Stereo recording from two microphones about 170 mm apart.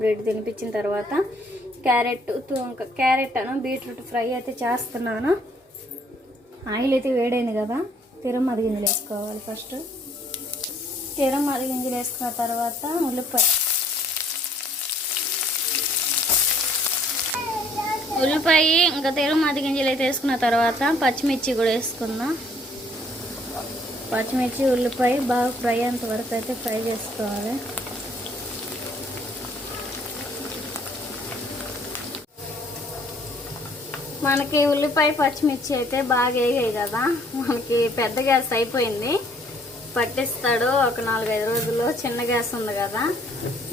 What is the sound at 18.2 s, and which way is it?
A woman's voice, 5° left (ahead or behind).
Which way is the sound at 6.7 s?
15° right (ahead or behind).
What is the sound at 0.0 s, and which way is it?
A woman's voice, 10° right (ahead or behind).